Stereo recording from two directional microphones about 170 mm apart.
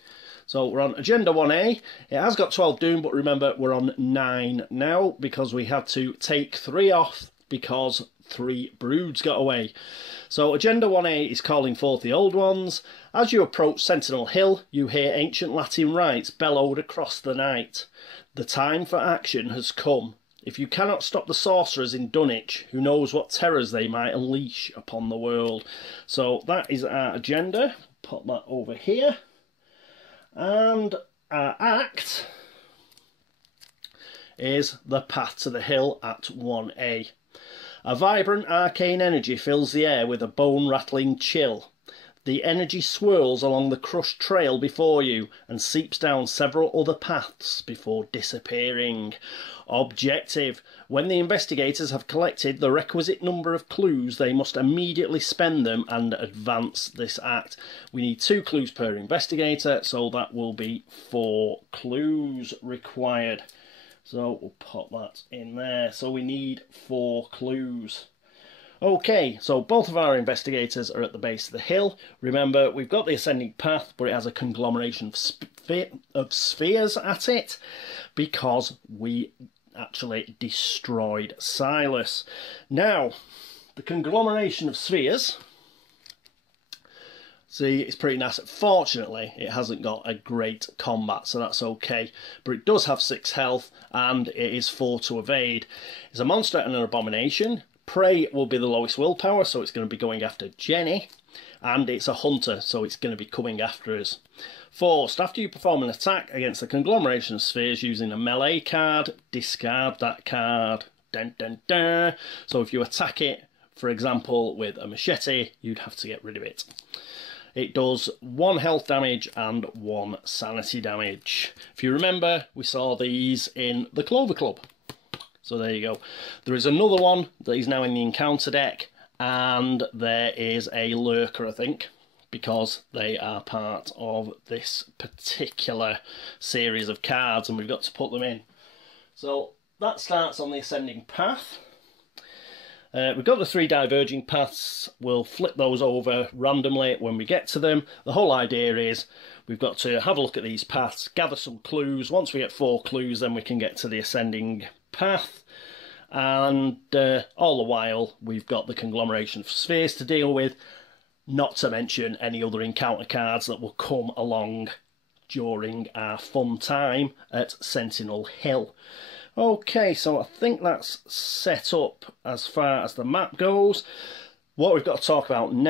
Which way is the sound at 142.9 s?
30° left (ahead or behind).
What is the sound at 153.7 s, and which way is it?
Speech, 40° left (ahead or behind).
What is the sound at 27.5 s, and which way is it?
Speech, 50° left (ahead or behind).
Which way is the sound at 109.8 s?
30° left (ahead or behind).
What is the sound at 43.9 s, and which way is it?
Speech, 20° left (ahead or behind).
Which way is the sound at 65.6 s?
55° left (ahead or behind).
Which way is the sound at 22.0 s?
30° left (ahead or behind).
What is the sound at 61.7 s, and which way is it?
Speech, 60° left (ahead or behind).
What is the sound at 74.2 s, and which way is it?
Speech, 25° left (ahead or behind).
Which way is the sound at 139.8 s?
45° left (ahead or behind).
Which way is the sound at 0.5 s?
25° left (ahead or behind).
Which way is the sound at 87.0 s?
20° left (ahead or behind).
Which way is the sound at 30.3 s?
45° left (ahead or behind).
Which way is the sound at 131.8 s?
30° left (ahead or behind).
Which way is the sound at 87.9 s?
25° left (ahead or behind).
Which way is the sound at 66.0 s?
55° left (ahead or behind).